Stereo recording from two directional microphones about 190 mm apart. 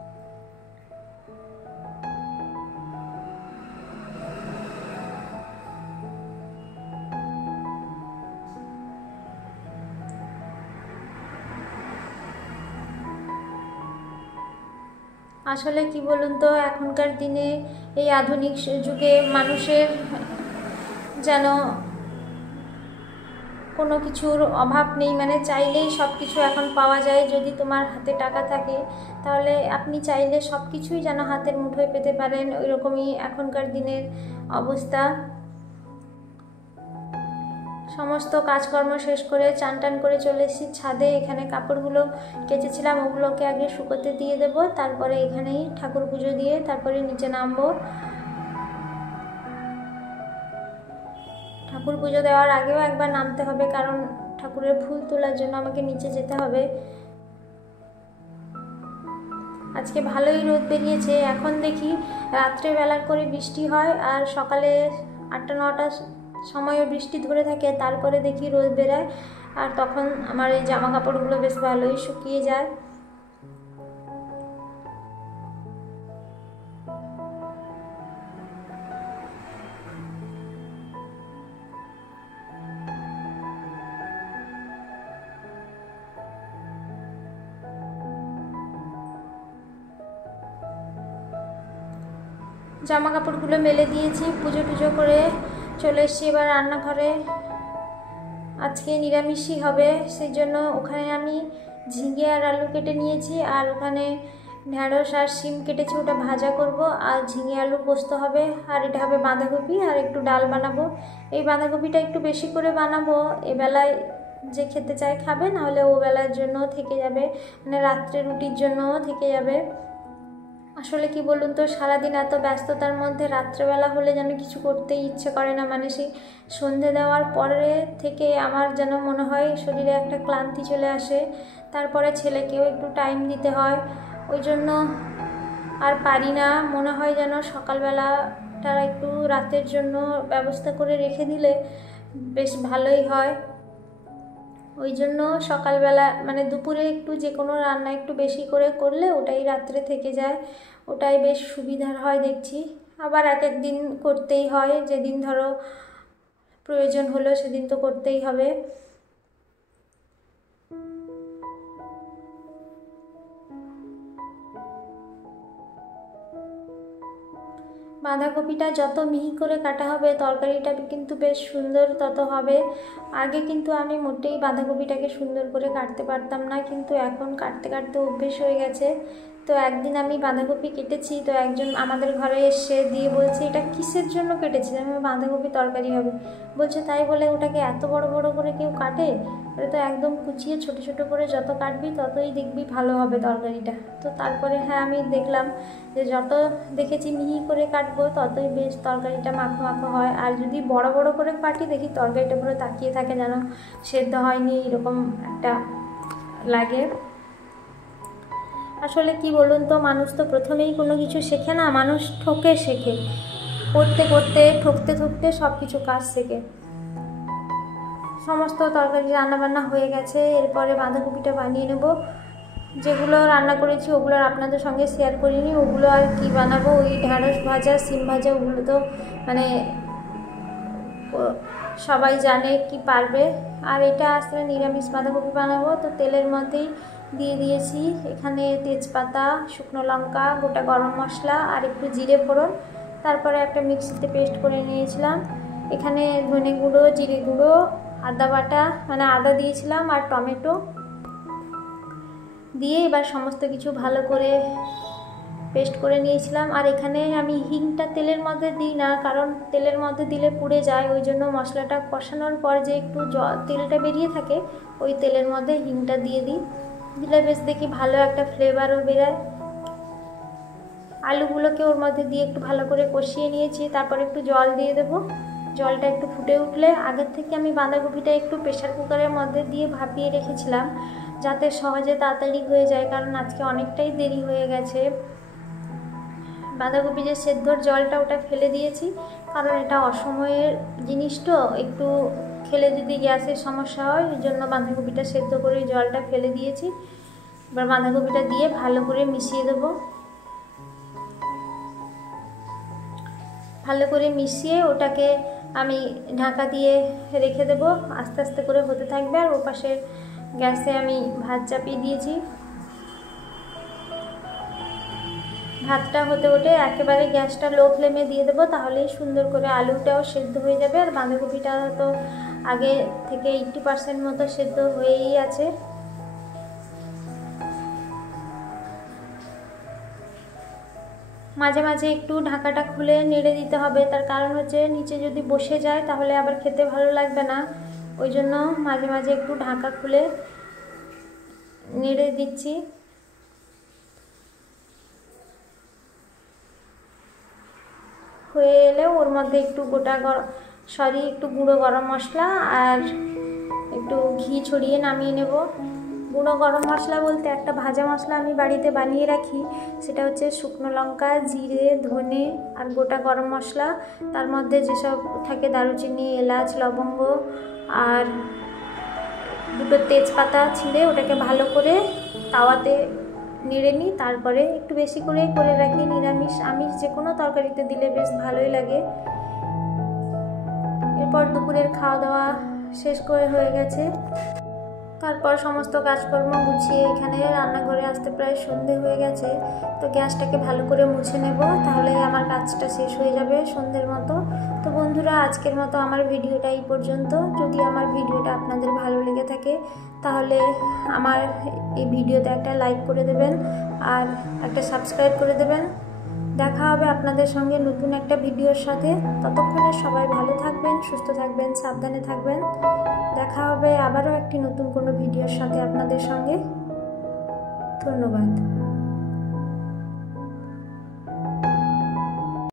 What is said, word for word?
আসলে কি বলুন তো, এখনকার দিনে এই আধুনিক যুগে মানুষের যেন কোনো কিছুর অভাব নেই, মানে চাইলেই সব কিছু এখন পাওয়া যায়। যদি তোমার হাতে টাকা থাকে তাহলে আপনি চাইলে সব কিছুই যেন হাতের মুঠোয় পেতে পারেন, ওই রকমই এখনকার দিনের অবস্থা। সমস্ত কাজকর্ম শেষ করে চান টান করে চলে এসেছি ছাদে। এখানে কাপড়গুলো কেচেছিলাম, ওগুলোকে আগে শুকোতে দিয়ে দেব, তারপরে এখানেই ঠাকুর পুজো দিয়ে তারপরে নিচে নামবো। ঠাকুর পুজো দেওয়ার আগেও একবার নামতে হবে, কারণ ঠাকুরের ফুল তোলার জন্য আমাকে নিচে যেতে হবে। আজকে ভালোই রোদ বেরিয়েছে। এখন দেখি রাত্রেবেলার করে বৃষ্টি হয় আর সকালে আটটা নটা সময়ও বৃষ্টি ধরে থাকে, তারপরে দেখি রোদ বেরোয়, আর তখন আমার এই জামা কাপড়গুলো বেশ ভালোই শুকিয়ে যায়। জামা কাপড়গুলো মেলে দিয়েছি, পুজো টুজো করে চলে এসেছি এবার রান্নাঘরে। আজকে নিরামিষই হবে, সেই জন্য ওখানে আমি ঝিঙে আর আলু কেটে নিয়েছি, আর ওখানে ঢেঁড়স আর শিম কেটেছি, ওটা ভাজা করব, আর ঝিঙে আলু পোস্ত হবে, আর এটা হবে বাঁধাকপি, আর একটু ডাল বানাবো। এই বাঁধাকপিটা একটু বেশি করে বানাবো, এবেলায় যে খেতে চায় খাবে, নাহলে ও বেলার জন্য থেকে যাবে, মানে রাত্রে রুটির জন্য থেকে যাবে। আসলে কি বলুন তো, সারাদিন এত ব্যস্ততার মধ্যে রাত্রেবেলা হলে যেন কিছু করতেই ইচ্ছে করে না, মানে সেই সন্ধে দেওয়ার পরে থেকে আমার যেন মনে হয় শরীরে একটা ক্লান্তি চলে আসে। তারপরে ছেলেকেও একটু টাইম দিতে হয়, ওই জন্য আর পারি না। মনে হয় যেন সকালবেলাটা একটু রাতের জন্য ব্যবস্থা করে রেখে দিলে বেশ ভালোই হয়। ওই জন্য সকালবেলা মানে দুপুরে একটু যে কোনো রান্না একটু বেশি করে করলে ওটাই রাত্রে থেকে যায়, ওটাই বেশ সুবিধার হয় দেখছি। আবার এক এক দিন করতেই হয়, যেদিন ধরো প্রয়োজন হলো সেদিন তো করতেই হবে। বাঁধাকপিটা যত মিহি করে কাটা হবে তরকারিটা কিন্তু বেশ সুন্দর তত হবে। আগে কিন্তু আমি মোটেই বাঁধাকপিটাকে সুন্দর করে কাটতে পারতাম না, কিন্তু এখন কাটতে কাটতে অভ্যেস হয়ে গেছে। তো একদিন আমি বাঁধাকপি কেটেছি, তো একজন আমাদের ঘরে এসে দিয়ে বলছে এটা কিসের জন্য কেটেছি, আমি বাঁধাকপি তরকারি হবে বলছে, তাই বলে ওটাকে এত বড় বড় করে কেউ কাটে? ওটা তো একদম কুচিয়ে ছোট ছোট করে যত কাটবি ততই দেখবি ভালো হবে তরকারিটা। তো তারপরে হ্যাঁ আমি দেখলাম যে যত দেখেছি মিহি করে কাটবো ততই বেশ তরকারিটা মাখো মাখো হয়, আর যদি বড় বড় করে কাটি দেখি তরকারিটা পুরো তাকিয়ে থাকে যেন সেদ্ধ হয়নি এরকম একটা লাগে। আসলে কি বলুন তো, মানুষ তো প্রথমেই কোনো কিছু শেখে না, মানুষ ঠকে শেখে, করতে করতে ঠকতে ঠকতে সব কিছু কাজ শেখে। সমস্ত তরকারি রান্নাবান্না হয়ে গেছে, এরপরে বাঁধাকপিটা বানিয়ে নেব। যেগুলো রান্না করেছি ওগুলো আপনাদের সঙ্গে শেয়ার করিনি, ওগুলো আর কি বানাবো, ওই ঢ্যাঁড়স ভাজা সিম ভাজা ওগুলো তো মানে সবাই জানে কি পারবে। আর এটা আসলে নিরামিষ বাঁধাকপি বানাবো, তো তেলের মধ্যেই দিয়ে দিয়েছি এখানে তেজপাতা, শুকনো লঙ্কা, গোটা গরম মশলা আর একটু জিরে ফোড়ন, তারপরে একটা মিক্সিতে পেস্ট করে নিয়েছিলাম। এখানে ধনে গুঁড়ো, জিরে গুঁড়ো, আদা বাটা মানে আদা দিয়েছিলাম আর টমেটো দিয়ে এবার সমস্ত কিছু ভালো করে পেস্ট করে নিয়েছিলাম। আর এখানে আমি হিংটা তেলের মধ্যে দিই না, কারণ তেলের মধ্যে দিলে পুড়ে যায়, ওই জন্য মশলাটা কষানোর পর যে একটু তেলটা বেরিয়ে থাকে ওই তেলের মধ্যে হিংটা দিয়ে দিই, দিলে বেশ দেখি ভালো একটা ফ্লেভারও বেরোয়। আলুগুলোকে ওর মধ্যে দিয়ে একটু ভালো করে কষিয়ে নিয়েছি, তারপর একটু জল দিয়ে দেবো। জলটা একটু ফুটে উঠলে আগের থেকে আমি বাঁধাকপিটা একটু প্রেশার কুকারের মধ্যে দিয়ে ভাপিয়ে রেখেছিলাম যাতে সহজে তাড়াতাড়ি হয়ে যায়, কারণ আজকে অনেকটাই দেরি হয়ে গেছে। বাঁধাকপি যে সেদ্ধর জলটা ওটা ফেলে দিয়েছি, কারণ এটা অসময়ের জিনিস তো, একটু খেলে যদি গ্যাসের সমস্যা হয় ওই জন্য বাঁধাকপিটা সেদ্ধ করে জলটা ফেলে দিয়েছি। এবার বাঁধাকপিটা দিয়ে ভালো করে মিশিয়ে দেবো। ভালো করে মিশিয়ে ওটাকে আমি ঢাকা দিয়ে রেখে দেবো, আস্তে আস্তে করে হতে থাকবে। আর ওপাশে গ্যাসে আমি ভাত চাপিয়ে দিয়েছি, ভাতটা হতে হতে একেবারে গ্যাসটা লো ফ্লেমে দিয়ে দেবো, তাহলেই সুন্দর করে আলুটাও সেদ্ধ হয়ে যাবে। আর বাঁধাকপিটা তো আগে থেকে এইটটি পার্সেন্ট মতো সেদ্ধ হয়েই আছে। মাঝে মাঝে একটু ঢাকাটা খুলে নেড়ে দিতে হবে, তার কারণ হচ্ছে নিচে যদি বসে যায় তাহলে আবার খেতে ভালো লাগবে না, ওই জন্য মাঝে মাঝে একটু ঢাকা খুলে নেড়ে দিচ্ছি। হয়ে এলে ওর মধ্যে একটু গোটা গরম সরি একটু গুঁড়ো গরম মশলা আর একটু ঘি ছড়িয়ে নামিয়ে নেব। গুঁড়ো গরম মশলা বলতে একটা ভাজা মশলা আমি বাড়িতে বানিয়ে রাখি, সেটা হচ্ছে শুকনো লঙ্কা, জিরে, ধনে আর গোটা গরম মশলা, তার মধ্যে যেসব থাকে দারুচিনি, এলাচ, লবঙ্গ আর দুটো তেজপাতা ছিঁড়ে ওটাকে ভালো করে তাওয়াতে নেড়ে নিই, তারপরে একটু বেশি করে করে রাখি। নিরামিষ আমিষ যে কোনো তরকারিতে দিলে বেশ ভালোই লাগে। এরপর দুপুরের খাওয়া দাওয়া শেষ করে হয়ে গেছে, তারপর সমস্ত কাজকর্ম গুছিয়ে এখানে রান্নাঘরে আসতে প্রায় সন্ধে হয়ে গেছে, তো গ্যাসটাকে ভালো করে মুছে নেব, তাহলে আমার কাজটা শেষ হয়ে যাবে সন্ধ্যের মতো। তো বন্ধুরা, আজকের মতো আমার ভিডিওটা এই পর্যন্ত। যদি আমার ভিডিওটা আপনাদের ভালো লেগে থাকে তাহলে আমার এই ভিডিওতে একটা লাইক করে দেবেন আর একটা সাবস্ক্রাইব করে দেবেন। দেখা হবে আপনাদের সঙ্গে নতুন একটা ভিডিওর সাথে। ততক্ষণে সবাই ভালো থাকবেন, সুস্থ থাকবেন, সাবধানে থাকবেন। দেখা হবে আবারও একটি নতুন কোনো ভিডিওর সাথে আপনাদের সঙ্গে। ধন্যবাদ।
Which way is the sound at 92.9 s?
5° left (ahead or behind).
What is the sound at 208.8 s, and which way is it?
A woman's voice, 10° left (ahead or behind).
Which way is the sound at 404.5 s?
20° left (ahead or behind).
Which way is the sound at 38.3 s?
5° left (ahead or behind).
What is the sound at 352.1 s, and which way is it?
A woman's voice, 5° left (ahead or behind).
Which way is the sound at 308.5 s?
5° left (ahead or behind).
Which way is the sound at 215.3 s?
20° left (ahead or behind).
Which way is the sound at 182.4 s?
25° right (ahead or behind).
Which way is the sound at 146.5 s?
30° right (ahead or behind).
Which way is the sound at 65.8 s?
25° right (ahead or behind).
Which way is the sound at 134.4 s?
30° right (ahead or behind).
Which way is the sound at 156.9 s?
Centre (ahead or behind).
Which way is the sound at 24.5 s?
Centre (ahead or behind).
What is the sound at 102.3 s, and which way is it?
A woman's voice, centre (ahead or behind).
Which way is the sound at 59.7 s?
5° left (ahead or behind).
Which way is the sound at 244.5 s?
20° left (ahead or behind).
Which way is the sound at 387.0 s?
15° left (ahead or behind).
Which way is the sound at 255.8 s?
5° left (ahead or behind).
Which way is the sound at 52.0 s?
Centre (ahead or behind).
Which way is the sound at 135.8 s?
Centre (ahead or behind).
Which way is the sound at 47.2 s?
Centre (ahead or behind).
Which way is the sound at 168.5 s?
25° right (ahead or behind).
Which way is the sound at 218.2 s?
15° left (ahead or behind).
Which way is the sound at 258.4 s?
Centre (ahead or behind).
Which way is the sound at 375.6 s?
15° left (ahead or behind).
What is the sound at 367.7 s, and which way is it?
Speech, 10° left (ahead or behind).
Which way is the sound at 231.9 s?
15° left (ahead or behind).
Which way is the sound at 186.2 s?
25° right (ahead or behind).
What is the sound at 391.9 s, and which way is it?
A woman's voice, 15° left (ahead or behind).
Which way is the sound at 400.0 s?
20° left (ahead or behind).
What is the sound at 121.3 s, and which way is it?
A woman's voice, 5° right (ahead or behind).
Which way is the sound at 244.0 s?
10° left (ahead or behind).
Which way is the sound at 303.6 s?
Centre (ahead or behind).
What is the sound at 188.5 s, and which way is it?
A woman's voice, centre (ahead or behind).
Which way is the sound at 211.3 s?
10° left (ahead or behind).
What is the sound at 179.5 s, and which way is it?
A woman's voice, centre (ahead or behind).